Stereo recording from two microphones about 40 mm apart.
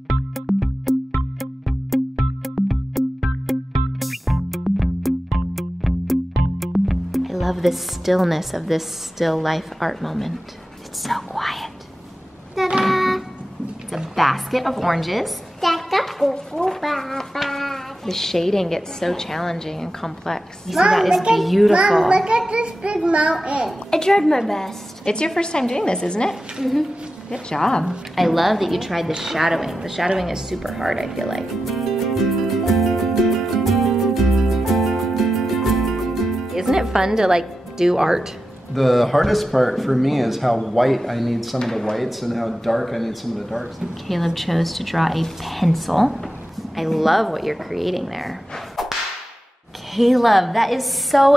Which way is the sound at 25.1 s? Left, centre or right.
Left.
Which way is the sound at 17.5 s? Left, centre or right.
Centre.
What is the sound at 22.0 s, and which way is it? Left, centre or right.
A child's voice, right.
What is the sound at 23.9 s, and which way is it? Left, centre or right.
A woman's voice, centre.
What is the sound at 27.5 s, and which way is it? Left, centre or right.
A woman's voice, centre.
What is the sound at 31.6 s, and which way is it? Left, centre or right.
Music, centre.